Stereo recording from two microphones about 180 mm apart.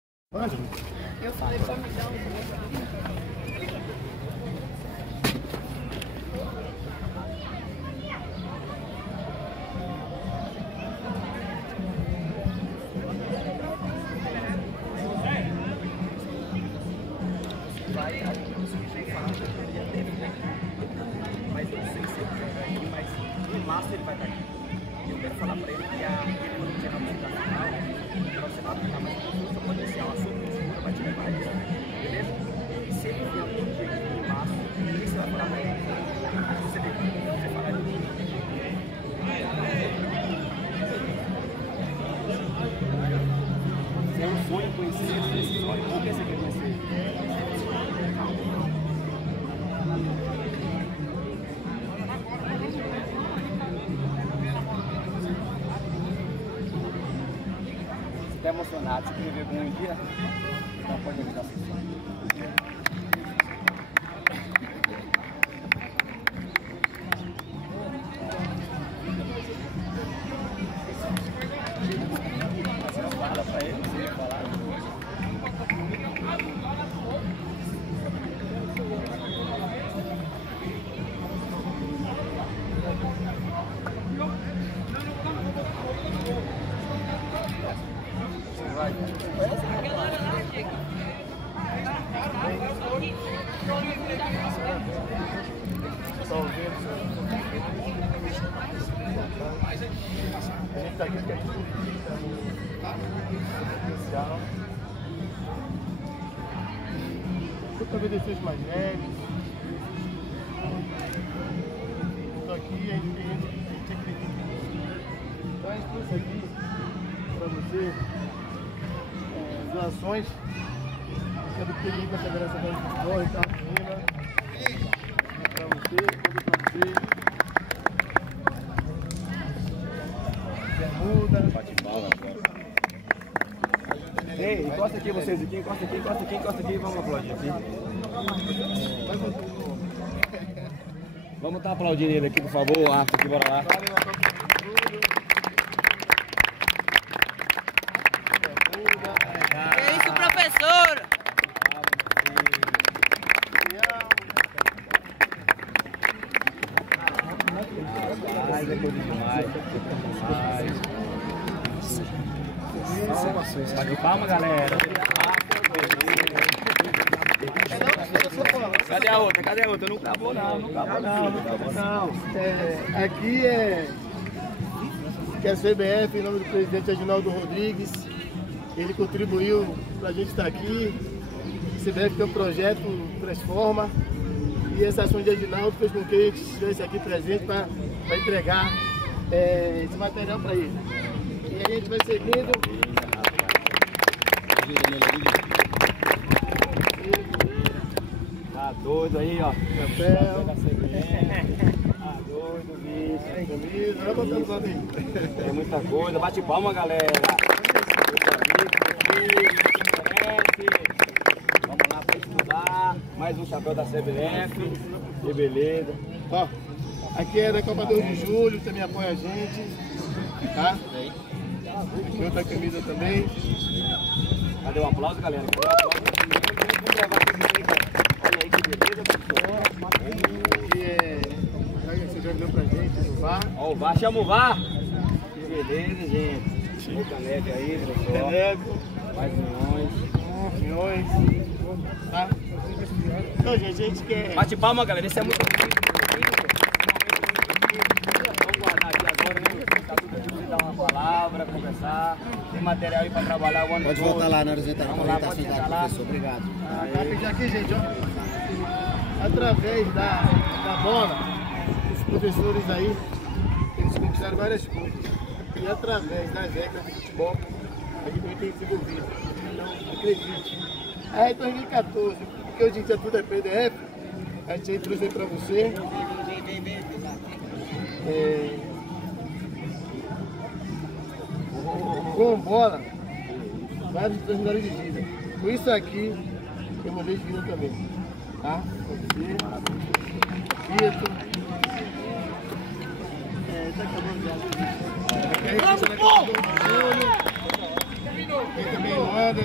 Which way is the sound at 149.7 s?
70° left (ahead or behind).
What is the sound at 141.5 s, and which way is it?
Speech, 55° left (ahead or behind).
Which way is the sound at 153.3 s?
70° left (ahead or behind).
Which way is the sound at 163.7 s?
65° left (ahead or behind).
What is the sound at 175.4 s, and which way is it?
Speech, 5° left (ahead or behind).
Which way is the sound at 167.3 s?
90° left.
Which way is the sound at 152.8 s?
90° left.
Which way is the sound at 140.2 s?
65° left (ahead or behind).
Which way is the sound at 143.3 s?
90° left.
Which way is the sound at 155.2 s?
60° left (ahead or behind).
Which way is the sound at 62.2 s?
75° left (ahead or behind).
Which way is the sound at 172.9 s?
10° left (ahead or behind).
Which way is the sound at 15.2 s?
40° right (ahead or behind).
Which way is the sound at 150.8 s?
70° left (ahead or behind).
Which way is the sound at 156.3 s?
75° left (ahead or behind).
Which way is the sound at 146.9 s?
55° left (ahead or behind).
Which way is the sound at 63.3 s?
75° left (ahead or behind).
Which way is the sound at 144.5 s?
50° left (ahead or behind).